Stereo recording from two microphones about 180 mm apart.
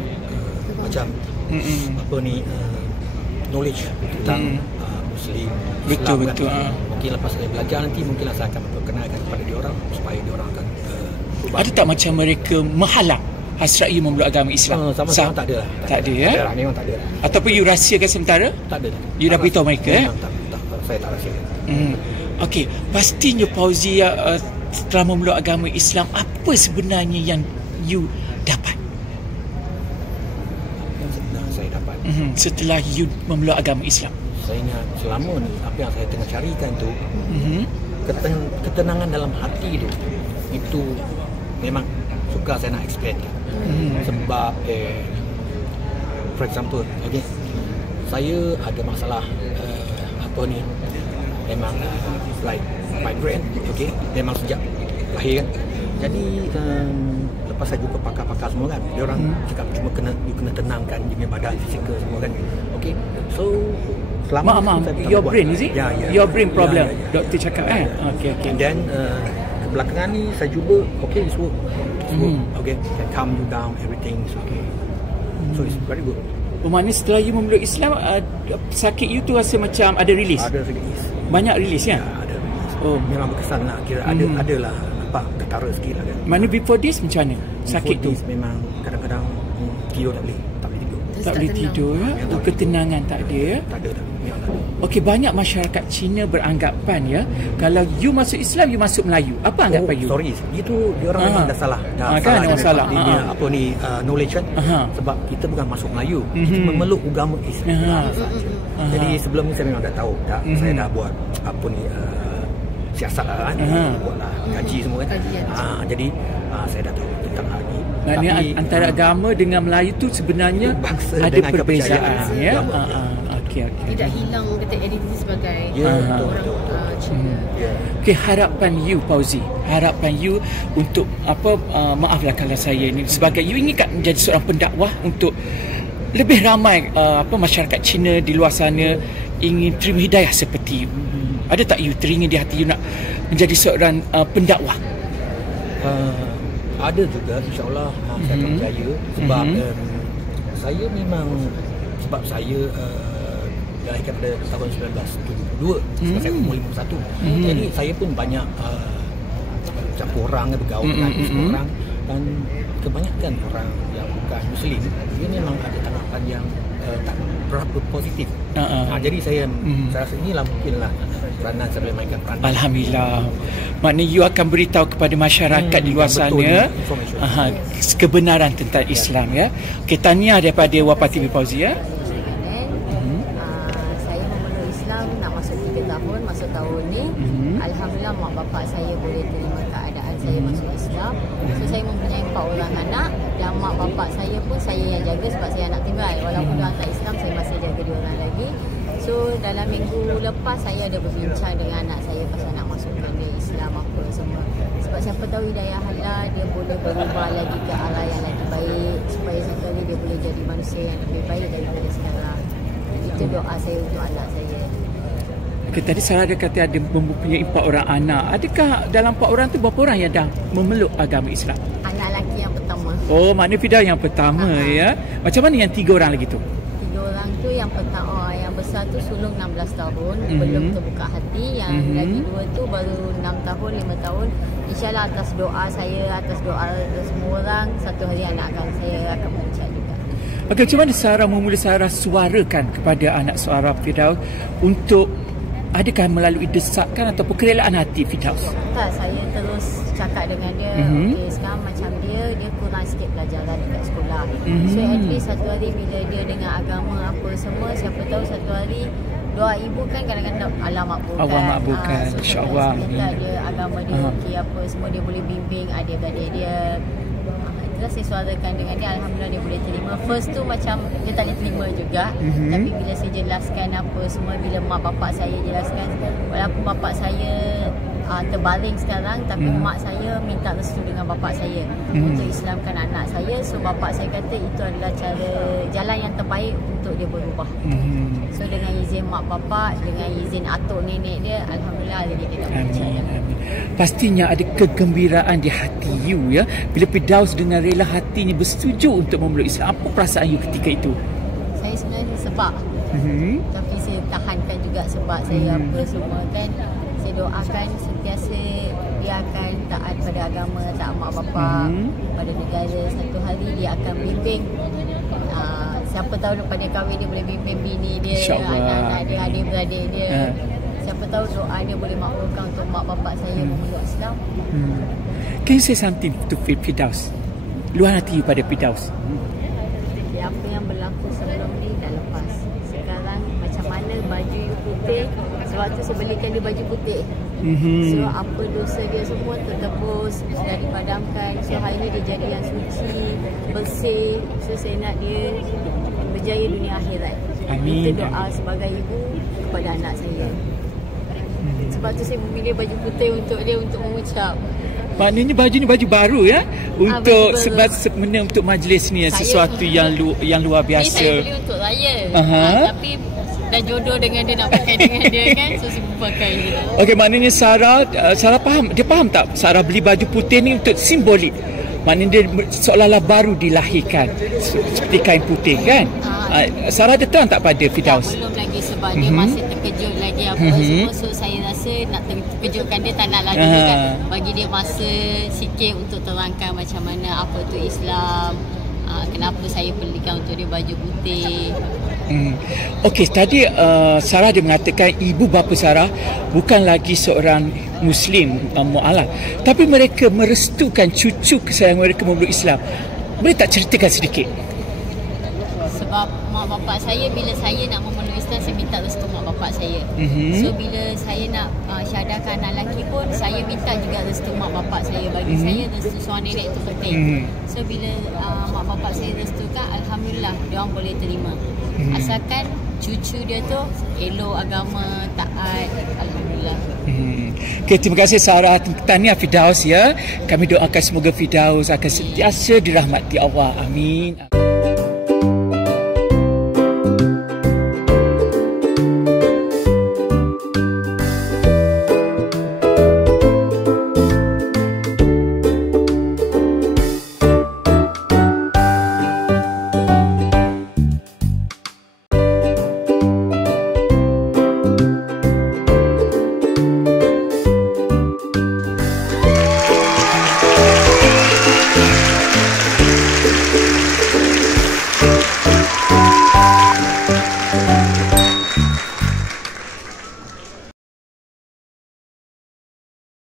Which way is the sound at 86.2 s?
45° right (ahead or behind).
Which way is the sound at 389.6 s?
50° right (ahead or behind).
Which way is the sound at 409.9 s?
60° right (ahead or behind).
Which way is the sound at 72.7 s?
10° right (ahead or behind).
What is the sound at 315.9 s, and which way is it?
A woman's voice, 20° right (ahead or behind).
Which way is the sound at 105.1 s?
10° right (ahead or behind).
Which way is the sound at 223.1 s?
55° right (ahead or behind).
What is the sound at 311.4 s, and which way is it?
A woman's voice, 15° right (ahead or behind).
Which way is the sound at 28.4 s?
50° right (ahead or behind).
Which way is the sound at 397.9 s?
65° right (ahead or behind).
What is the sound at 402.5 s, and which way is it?
Speech, 55° right (ahead or behind).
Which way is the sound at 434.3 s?
5° right (ahead or behind).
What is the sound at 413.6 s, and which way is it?
A woman's voice, 20° right (ahead or behind).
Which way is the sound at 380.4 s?
65° right (ahead or behind).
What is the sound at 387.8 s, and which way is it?
Vehicle, 15° right (ahead or behind).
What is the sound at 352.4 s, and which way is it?
Speech, 15° right (ahead or behind).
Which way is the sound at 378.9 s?
55° right (ahead or behind).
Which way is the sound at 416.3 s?
55° right (ahead or behind).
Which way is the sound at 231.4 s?
20° right (ahead or behind).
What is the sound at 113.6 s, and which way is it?
Speech, 45° right (ahead or behind).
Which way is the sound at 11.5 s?
45° right (ahead or behind).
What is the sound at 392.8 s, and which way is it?
A man's voice, 60° right (ahead or behind).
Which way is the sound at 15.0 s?
50° right (ahead or behind).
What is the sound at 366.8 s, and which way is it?
Speech, 55° right (ahead or behind).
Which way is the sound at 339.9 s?
15° right (ahead or behind).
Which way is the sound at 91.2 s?
45° right (ahead or behind).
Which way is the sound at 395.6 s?
50° right (ahead or behind).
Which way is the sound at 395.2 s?
65° right (ahead or behind).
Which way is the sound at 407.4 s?
50° right (ahead or behind).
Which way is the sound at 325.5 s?
55° right (ahead or behind).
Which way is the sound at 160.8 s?
55° right (ahead or behind).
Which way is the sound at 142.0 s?
50° right (ahead or behind).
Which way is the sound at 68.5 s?
5° right (ahead or behind).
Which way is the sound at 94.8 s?
45° right (ahead or behind).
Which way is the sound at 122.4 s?
50° right (ahead or behind).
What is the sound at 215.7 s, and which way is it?
Speech, 50° right (ahead or behind).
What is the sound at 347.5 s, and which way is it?
A man's voice, 45° right (ahead or behind).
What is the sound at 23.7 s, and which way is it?
Speech, 45° right (ahead or behind).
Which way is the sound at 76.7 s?
40° right (ahead or behind).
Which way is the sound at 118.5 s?
55° right (ahead or behind).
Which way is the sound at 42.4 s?
5° right (ahead or behind).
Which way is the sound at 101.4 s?
10° right (ahead or behind).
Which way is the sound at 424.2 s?
20° right (ahead or behind).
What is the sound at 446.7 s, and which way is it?
Music, centre (ahead or behind).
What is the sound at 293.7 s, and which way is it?
Speech, 55° right (ahead or behind).